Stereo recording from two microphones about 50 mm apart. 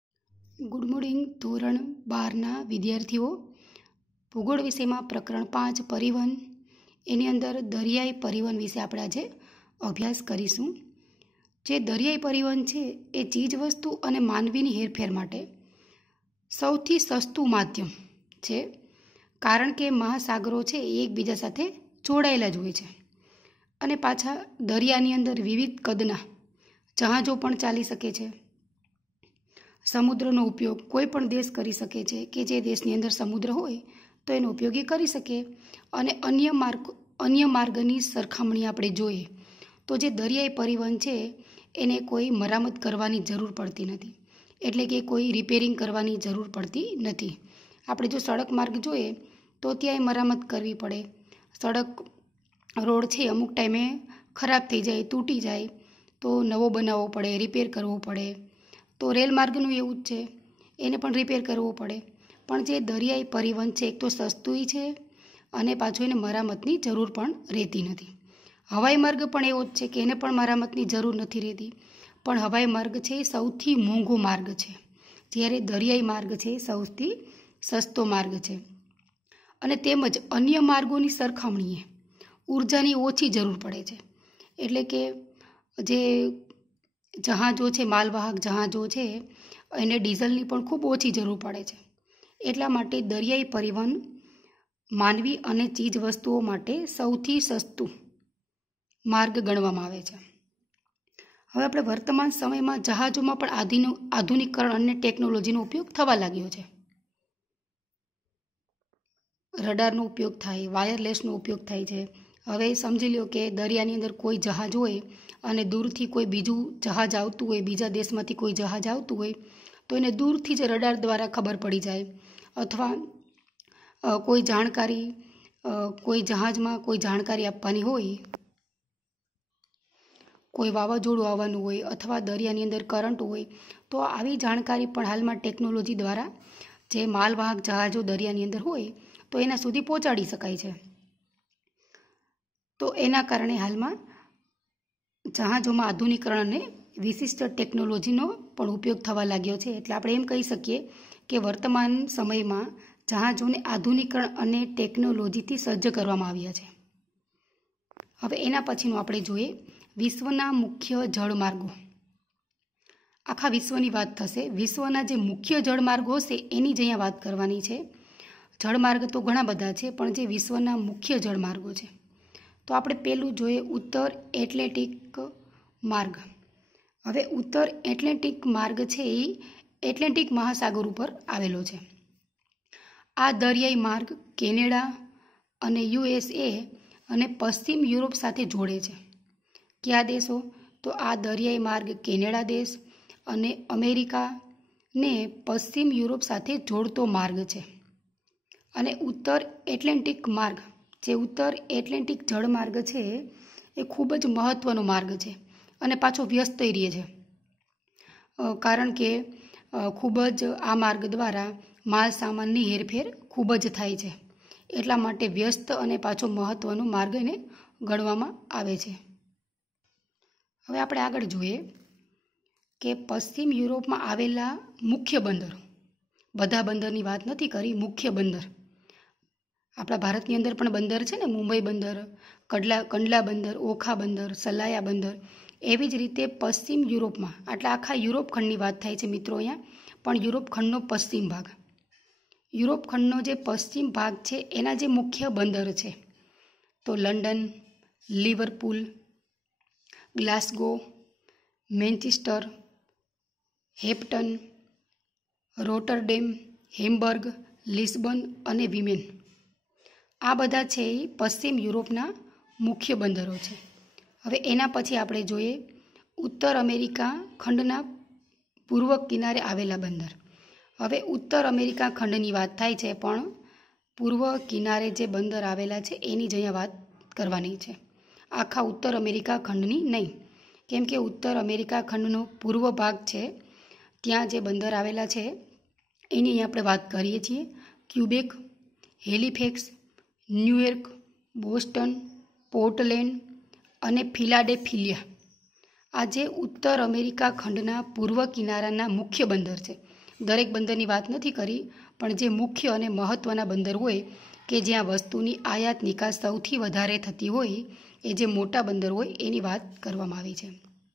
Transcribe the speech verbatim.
Good morning. ધોરણ બારના વિદ્યાર્થીઓ, ભૂગોળ વિષયમાં પ્રકરણ પાંચ પરિવહન, એની અંદર દરિયાઈ પરિવહન વિશે આપણે આજે અભ્યાસ કરીશું. જે દરિયાઈ પરિવહન છે એ ચીજવસ્તુ અને માનવીની હેરફેર માટે સૌથી સસ્તું માધ્યમ છે, કારણ કે મહાસાગરો છે એ એકબીજા સાથે જોડાયેલા જ હોય છે અને પાછા દરિયાની અંદર વિવિધ કદના જહાજો પણ ચાલી શકે છે. સમુદ્રનો ઉપયોગ કોઈ પણ દેશ કરી શકે છે કે જે દેશની અંદર સમુદ્ર હોય તો એનો ઉપયોગી કરી શકે. અને અન્ય માર્ગ અન્ય માર્ગની સરખામણી આપણે જોઈએ તો જે દરિયાઈ પરિવહન છે એને કોઈ મરામત કરવાની જરૂર પડતી નથી, એટલે કે કોઈ રિપેરિંગ કરવાની જરૂર પડતી નથી. આપણે જો સડક માર્ગ જોઈએ તો ત્યાંય મરામત કરવી પડે. સડક રોડ છે અમુક ટાઈમે ખરાબ થઈ જાય, તૂટી જાય તો નવો બનાવવો પડે, રિપેર કરવો પડે. તો રેલ માર્ગનું એવું જ છે, એને પણ રિપેર કરવું પડે. પણ જે દરિયાઈ પરિવહન છે એક તો સસ્તુંય છે અને પાછું એને મરામતની જરૂર પણ રહેતી નથી. હવાઈ માર્ગ પણ એવો જ છે કે એને પણ મરામતની જરૂર નથી રહેતી, પણ હવાઈ માર્ગ છે એ સૌથી મોંઘો માર્ગ છે, જ્યારે દરિયાઈ માર્ગ છે એ સૌથી સસ્તો માર્ગ છે. અને તેમજ અન્ય માર્ગોની સરખામણીએ ઉર્જાની ઓછી જરૂર પડે છે, એટલે કે જે જહાજો છે, માલવાહક જહાજો છે, એને ડીઝલની પણ ખૂબ ઓછી જરૂર પડે છે. એટલા માટે દરિયાઈ પરિવહન માનવી અને ચીજ વસ્તુઓ માટે સૌથી સસ્તું માર્ગ ગણવામાં આવે છે. હવે આપણે વર્તમાન સમયમાં જહાજોમાં પણ આધુનિક આધુનિકરણ અને ટેકનોલોજીનો ઉપયોગ થવા લાગ્યો છે. રડારનો ઉપયોગ થાય, વાયરલેસનો ઉપયોગ થાય છે. હવે સમજી લો કે દરિયાની અંદર કોઈ જહાજ હોય અને દૂરથી કોઈ બીજું જહાજ આવતું હોય, બીજા દેશમાંથી કોઈ જહાજ આવતું હોય તો એને દૂરથી જ રડાર દ્વારા ખબર પડી જાય, અથવા કોઈ જાણકારી કોઈ જહાજમાં કોઈ જાણકારી આપવાની હોય, કોઈ વાવાઝોડું આવવાનું હોય અથવા દરિયાની અંદર કરંટ હોય તો આવી જાણકારી પણ હાલમાં ટેકનોલોજી દ્વારા જે માલવાહક જહાજો દરિયાની અંદર હોય તો એના સુધી પહોંચાડી શકાય છે. તો એના કારણે હાલમાં જહાજોમાં આધુનિકરણ અને વિશિષ્ટ ટેકનોલોજીનો પણ ઉપયોગ થવા લાગ્યો છે. એટલે આપણે એમ કહી શકીએ કે વર્તમાન સમયમાં જહાજોને આધુનિકરણ અને ટેકનોલોજીથી સજ્જ કરવામાં આવ્યા છે. હવે એના પછીનું આપણે જોઈએ વિશ્વના મુખ્ય જળમાર્ગો. આખા વિશ્વની વાત થશે. વિશ્વના જે મુખ્ય જળમાર્ગો હશે એની જ અહીંયા વાત કરવાની છે. જળમાર્ગ તો ઘણા બધા છે, પણ જે વિશ્વના મુખ્ય જળમાર્ગો છે તો આપણે પહેલું જોઈએ ઉત્તર એટલેન્ટિક માર્ગ. હવે ઉત્તર એટલેન્ટિક માર્ગ છે એ એટલેન્ટિક મહાસાગર ઉપર આવેલો છે. આ દરિયાઈ માર્ગ કેનેડા અને યુએસએ અને પશ્ચિમ યુરોપ સાથે જોડે છે. કયા દેશો? તો આ દરિયાઈ માર્ગ કેનેડા દેશ અને અમેરિકાને પશ્ચિમ યુરોપ સાથે જોડતો માર્ગ છે. અને ઉત્તર એટલેન્ટિક માર્ગ, જે ઉત્તર એટલેન્ટિક જળમાર્ગ છે એ ખૂબ જ મહત્ત્વનો માર્ગ છે અને પાછો વ્યસ્ત રહે છે, કારણ કે ખૂબ જ આ માર્ગ દ્વારા માલ સામાનની હેરફેર ખૂબ જ થાય છે. એટલા માટે વ્યસ્ત અને પાછો મહત્ત્વનો માર્ગ એને ગણવામાં આવે છે. હવે આપણે આગળ જોઈએ કે પશ્ચિમ યુરોપમાં આવેલા મુખ્ય બંદરો. બધા બંદરની વાત નથી કરી, મુખ્ય બંદર. આપણા ભારતની અંદર પણ બંદર છે ને, મુંબઈ બંદર, કડલા કંડલા બંદર, ઓખા બંદર, સલાયા બંદર. એવી જ રીતે પશ્ચિમ યુરોપમાં, એટલે આખા યુરોપ ખંડની વાત થાય છે મિત્રો અહીંયા, પણ યુરોપ ખંડનો પશ્ચિમ ભાગ, યુરોપ ખંડનો જે પશ્ચિમ ભાગ છે એના જે મુખ્ય બંદર છે તો London, Liverpool, ગ્લાસગો, Manchester, Hampton, Rotterdam, Hamburg, Lisbon અને વિમેન. આ બધા છે એ પશ્ચિમ યુરોપના મુખ્ય બંદરો છે. હવે એના પછી આપણે જોઈએ ઉત્તર અમેરિકા ખંડના પૂર્વ કિનારે આવેલા બંદર. હવે ઉત્તર અમેરિકા ખંડની વાત થાય છે, પણ પૂર્વ કિનારે જે બંદર આવેલા છે એની જ અહીંયા વાત કરવાની છે. આખા ઉત્તર અમેરિકા ખંડની નહીં, કેમ કે ઉત્તર અમેરિકા ખંડનો પૂર્વ ભાગ છે ત્યાં જે બંદર આવેલા છે એની અહીંયા આપણે વાત કરીએ છીએ. Quebec, Halifax, New York, Boston, Portland અને ફિલાડેલ્ફિયા. આ જે ઉત્તર અમેરિકા ખંડના પૂર્વ કિનારાના મુખ્ય બંદર છે. દરેક બંદરની વાત નથી કરી, પણ જે મુખ્ય અને મહત્ત્વના બંદર હોય કે જ્યાં વસ્તુની આયાત નિકાસ સૌથી વધારે થતી હોય, એ જે મોટા બંદર હોય એની વાત કરવામાં આવી છે.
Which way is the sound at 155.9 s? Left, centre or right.
Centre.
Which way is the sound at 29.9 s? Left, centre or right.
Right.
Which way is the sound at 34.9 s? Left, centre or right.
Right.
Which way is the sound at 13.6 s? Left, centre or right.
Centre.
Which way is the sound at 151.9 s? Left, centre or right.
Right.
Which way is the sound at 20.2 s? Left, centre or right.
Centre.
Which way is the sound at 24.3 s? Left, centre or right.
Centre.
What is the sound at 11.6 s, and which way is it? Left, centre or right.
A woman's voice, centre.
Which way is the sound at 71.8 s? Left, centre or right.
Centre.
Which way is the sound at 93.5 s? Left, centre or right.
Right.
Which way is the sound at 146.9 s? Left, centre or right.
Right.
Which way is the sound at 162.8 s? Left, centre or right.
Centre.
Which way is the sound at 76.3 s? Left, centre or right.
Right.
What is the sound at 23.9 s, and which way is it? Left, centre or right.
A woman's voice, centre.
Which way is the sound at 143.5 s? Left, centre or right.
Right.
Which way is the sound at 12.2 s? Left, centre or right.
Right.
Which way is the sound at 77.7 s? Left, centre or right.
Centre.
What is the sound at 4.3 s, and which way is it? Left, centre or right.
A woman's voice, centre.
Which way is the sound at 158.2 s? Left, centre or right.
Right.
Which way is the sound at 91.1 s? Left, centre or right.
Centre.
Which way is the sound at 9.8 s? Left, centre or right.
Right.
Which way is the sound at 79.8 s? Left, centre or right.
Centre.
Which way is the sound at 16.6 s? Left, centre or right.
Centre.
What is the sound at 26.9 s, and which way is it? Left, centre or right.
Speech, centre.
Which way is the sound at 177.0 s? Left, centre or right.
Right.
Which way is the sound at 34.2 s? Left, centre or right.
Right.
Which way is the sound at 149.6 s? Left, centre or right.
Right.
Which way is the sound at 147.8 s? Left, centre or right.
Right.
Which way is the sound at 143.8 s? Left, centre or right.
Right.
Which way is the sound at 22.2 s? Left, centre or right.
Right.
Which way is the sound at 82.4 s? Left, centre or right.
Centre.